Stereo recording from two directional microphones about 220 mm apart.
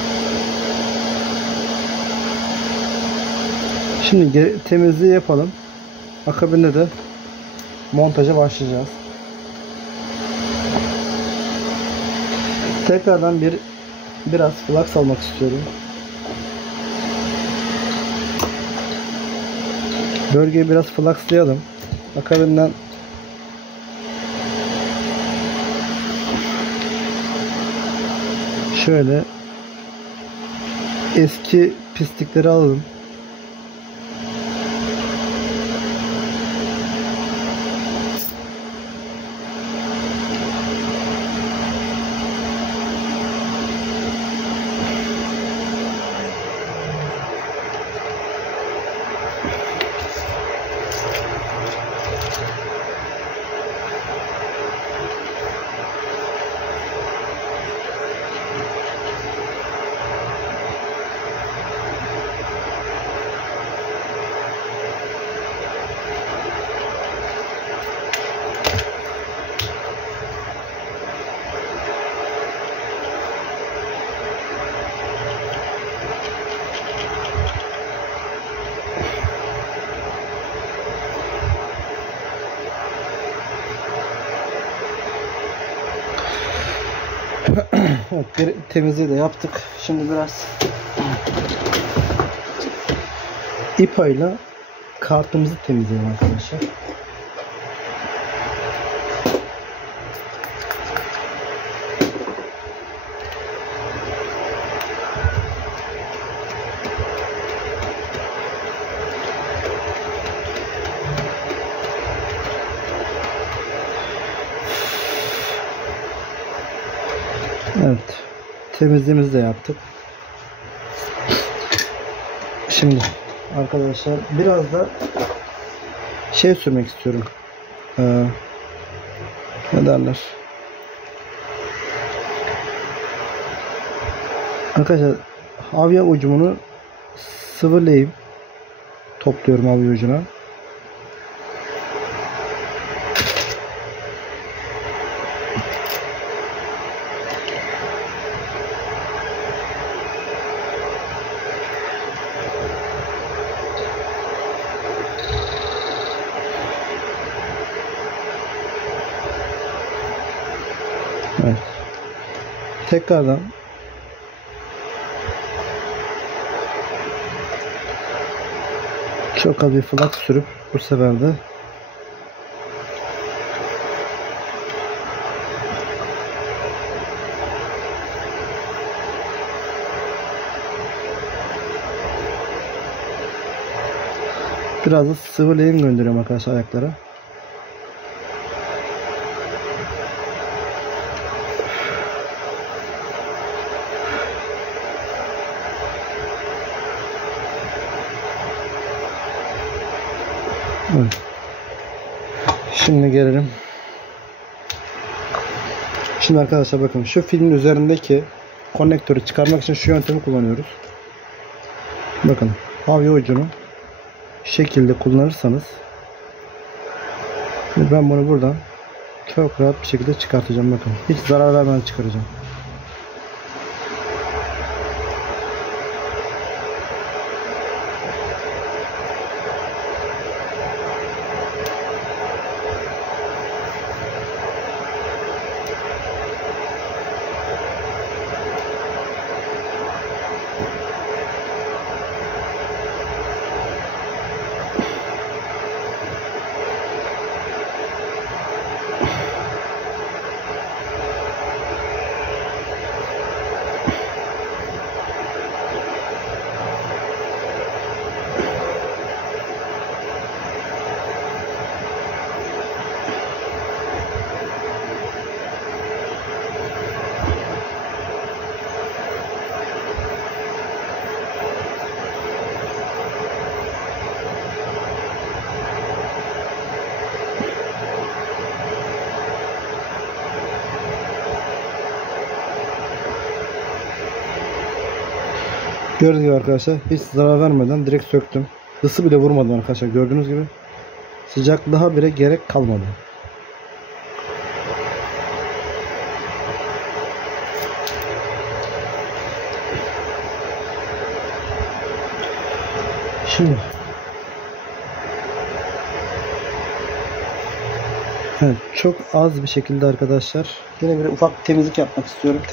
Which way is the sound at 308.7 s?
50° right (ahead or behind).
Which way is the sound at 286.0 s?
35° right (ahead or behind).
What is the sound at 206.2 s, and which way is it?
Speech, 40° right (ahead or behind).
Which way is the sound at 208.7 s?
45° right (ahead or behind).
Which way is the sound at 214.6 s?
50° right (ahead or behind).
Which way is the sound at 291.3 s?
45° right (ahead or behind).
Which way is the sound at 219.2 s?
50° right (ahead or behind).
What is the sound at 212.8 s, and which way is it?
Speech, 45° right (ahead or behind).